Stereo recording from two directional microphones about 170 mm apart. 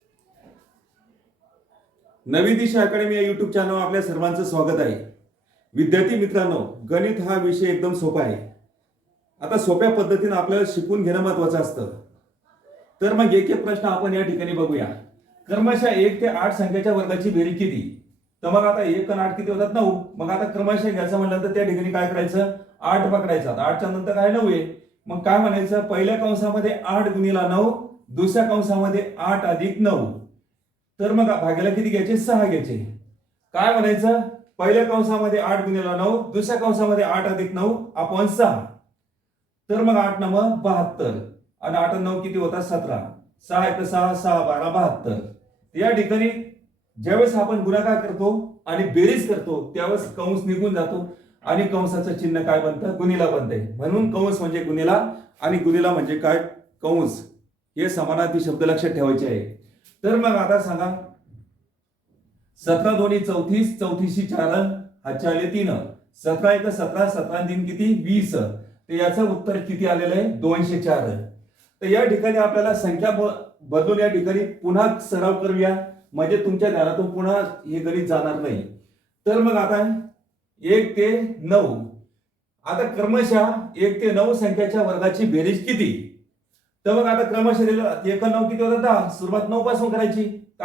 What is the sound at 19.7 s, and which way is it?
Speech, centre (ahead or behind).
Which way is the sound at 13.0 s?
20° right (ahead or behind).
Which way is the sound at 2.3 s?
15° right (ahead or behind).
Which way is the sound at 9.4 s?
20° right (ahead or behind).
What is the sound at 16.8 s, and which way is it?
Speech, centre (ahead or behind).